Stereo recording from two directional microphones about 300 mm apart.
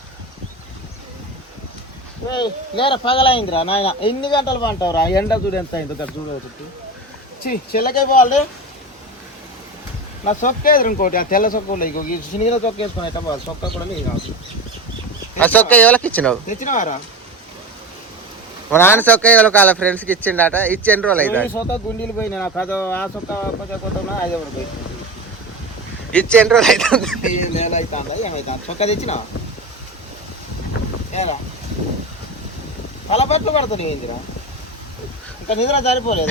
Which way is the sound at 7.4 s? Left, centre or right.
Left.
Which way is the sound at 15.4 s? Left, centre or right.
Centre.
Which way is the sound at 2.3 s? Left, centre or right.
Centre.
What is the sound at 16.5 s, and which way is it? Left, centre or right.
Speech, left.